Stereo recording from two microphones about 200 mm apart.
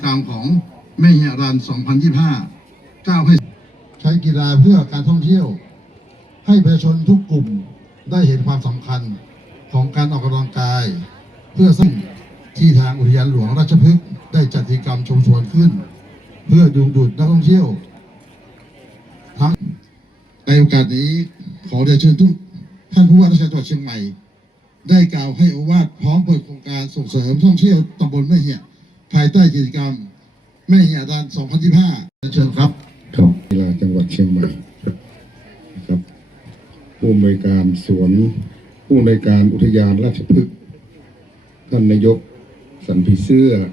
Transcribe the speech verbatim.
การของแม่เฮียรันสองพันยี่สิบห้าก้าวให้ใช้กีฬาเพื่อการท่องเที่ยวให้ประชาชนทุกกลุ่มได้เห็นความสำคัญของการออกกำลังกายเพื่อสร้างที่ทางอุทยานหลวงราชพฤกษ์ได้จัดกิจกรรมชมสวนขึ้นเพื่อดึงดูดนักท่องเที่ยวทั้งในโอกาสนี้ขอเรียนเชิญทุกท่านผู้ว่าราชการจังหวัดเชียงใหม่ได้กล่าวให้โอวาทพร้อมเปิดโครงการส่งเสริมท่องเที่ยวตำบลแม่เหี่ยภายใต้กิจกรรมแม่เหี่ยรันสองพันยี่สิบห้าเชิญครับครับกีฬาจังหวัดเชียงใหม่นะครับผู้อำนวยการสวนผู้อำนวยการอุทยานราชพฤกษ์ท่านนายกสันติเสื้อ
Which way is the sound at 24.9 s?
50° right (ahead or behind).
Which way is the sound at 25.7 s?
30° right (ahead or behind).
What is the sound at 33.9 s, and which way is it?
A man's voice, 45° right (ahead or behind).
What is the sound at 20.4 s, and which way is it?
Speech, 50° right (ahead or behind).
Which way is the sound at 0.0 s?
45° left (ahead or behind).